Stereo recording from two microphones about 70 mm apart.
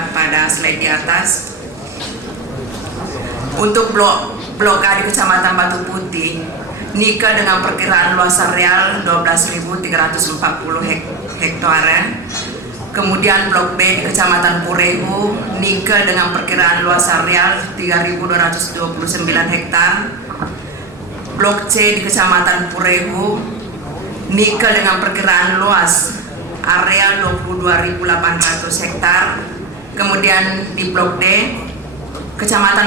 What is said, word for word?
pada slide di atas, untuk blok blok A di Kecamatan Batu Putih, Nika dengan perkiraan luasan real dua belas ribu tiga ratus empat puluh hektare. Kemudian blok B di Kecamatan Purehu, Nika dengan perkiraan luasan real tiga ribu dua ratus dua puluh sembilan hektare. Blok C di Kecamatan Purehu, Nika dengan perkiraan luas area dua puluh dua ribu delapan ratus hektare. Kemudian di blok D, Kecamatan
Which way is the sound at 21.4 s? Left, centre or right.
Right.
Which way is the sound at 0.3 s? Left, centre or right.
Right.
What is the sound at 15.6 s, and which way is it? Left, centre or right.
A woman's voice, right.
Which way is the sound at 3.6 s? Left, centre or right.
Right.